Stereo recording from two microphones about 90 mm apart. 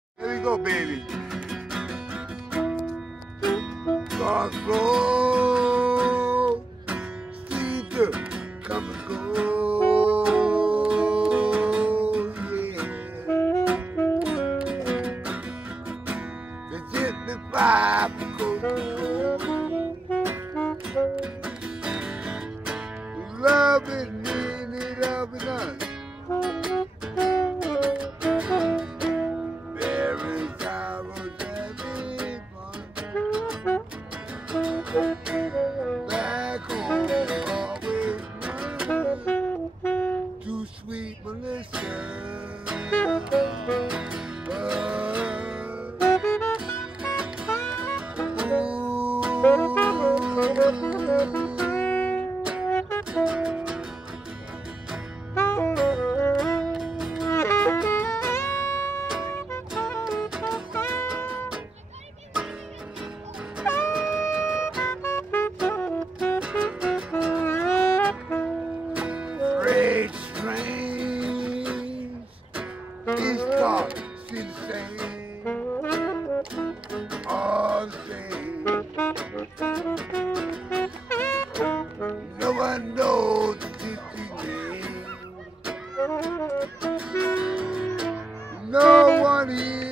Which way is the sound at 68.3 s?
30° left (ahead or behind).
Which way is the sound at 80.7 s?
20° left (ahead or behind).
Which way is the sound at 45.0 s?
15° right (ahead or behind).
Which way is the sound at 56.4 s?
Centre (ahead or behind).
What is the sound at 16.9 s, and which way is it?
Music, 15° right (ahead or behind).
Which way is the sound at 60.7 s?
25° left (ahead or behind).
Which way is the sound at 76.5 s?
10° right (ahead or behind).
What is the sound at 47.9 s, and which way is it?
Music, 10° right (ahead or behind).